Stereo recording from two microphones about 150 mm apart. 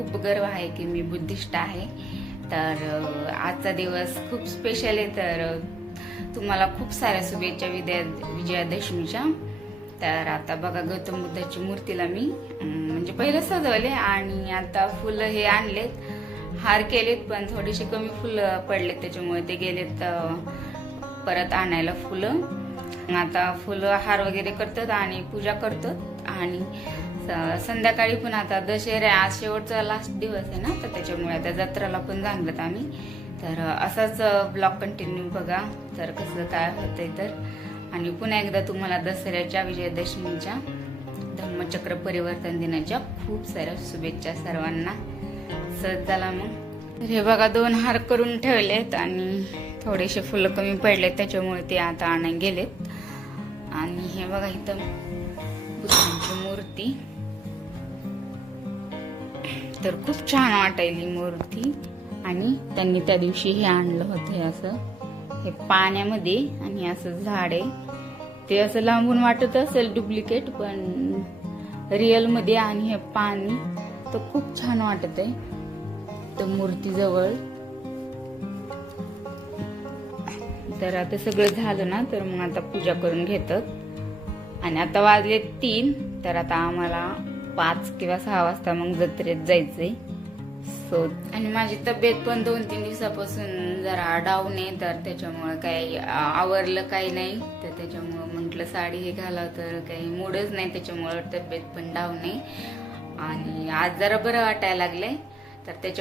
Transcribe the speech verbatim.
खूप गर्व आहे की मी बुद्धिस्ट आहे. तर आजचा दिवस खूप स्पेशल आहे. तर तुम्हाला खूप साऱ्या शुभेच्छा विजया विजयादशमीच्या. तर आता बघा गौतम बुद्धाची मूर्तीला मी म्हणजे पहिलं सजवले आणि आता फुलं हे आणलेत, हार केलेत, पण थोडीशी कमी फुलं पडलेत त्याच्यामुळे ते गेलेत परत आणायला फुलं. आता फुलं हार वगैरे करतात आणि पूजा करतात. आणि संध्याकाळी पण आता दशेरा आज शेवटचा लास्ट दिवस आहे ना, तर त्याच्यामुळे आता जत्राला पण जाणार आम्ही. तर असाच ब्लॉग कंटिन्यू बघा तर कसं काय होतंय. तर आणि पुन्हा एकदा तुम्हाला दसऱ्याच्या विजयादशमीच्या धम्मचक्र परिवर्तन दिनाच्या खूप साऱ्या शुभेच्छा सर्वांना. सहज झाला मग. हे बघा दोन हार करून ठेवलेत आणि थोडेसे फुलं कमी पडलेत त्याच्यामुळे ते आता आणायला गेलेत. आणि हे बघा इथं बुद्धांची मूर्ती, तर खूप छान वाटायली मूर्ती. आणि त्यांनी त्या दिवशी हे आणलं होतं असं हे पाण्यामध्ये आणि असं झाड आहे. ते असं लांबून वाटत असेल डुप्लिकेट, पण रिअल मध्ये आणि हे पाणी तर खूप छान वाटत आहे. तर मूर्ती जवळ तर आता सगळं झालं ना, तर मग आता पूजा करून घेतात. आणि आता वाजले तीन, तर आता आम्हाला पाच किंवा सहा वाजता मग जत्रेत जायचंय. सो आणि माझी तब्येत पण दोन तीन दिवसापासून जरा डाऊन आहे, तर त्याच्यामुळे काही आवरलं काही नाही. तर त्याच्यामुळं म्हटलं साडी हे घालावं, तर काही मूडच नाही, त्याच्यामुळं तब्येत पण डाऊन आहे. आणि आज जरा बरं वाटायला लागलंय, तर त्याच्या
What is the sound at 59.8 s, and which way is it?
A woman's voice, centre (ahead or behind).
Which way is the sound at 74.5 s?
25° right (ahead or behind).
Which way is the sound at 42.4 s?
Centre (ahead or behind).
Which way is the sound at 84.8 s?
Centre (ahead or behind).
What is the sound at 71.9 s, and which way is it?
A woman's voice, 10° right (ahead or behind).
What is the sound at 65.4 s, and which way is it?
A woman's voice, 10° right (ahead or behind).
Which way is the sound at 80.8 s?
5° right (ahead or behind).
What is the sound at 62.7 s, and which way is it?
A woman's voice, 35° right (ahead or behind).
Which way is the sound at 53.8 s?
Centre (ahead or behind).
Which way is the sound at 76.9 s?
30° right (ahead or behind).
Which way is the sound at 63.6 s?
45° right (ahead or behind).